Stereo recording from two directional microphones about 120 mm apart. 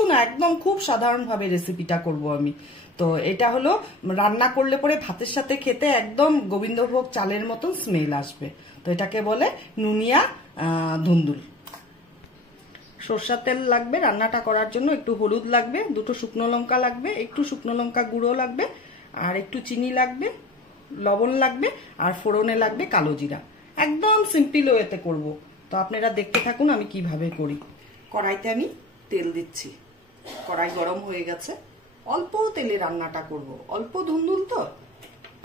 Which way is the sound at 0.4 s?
45° left (ahead or behind).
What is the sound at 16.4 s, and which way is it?
Speech, 50° left (ahead or behind).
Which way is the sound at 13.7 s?
90° left.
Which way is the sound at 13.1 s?
50° left (ahead or behind).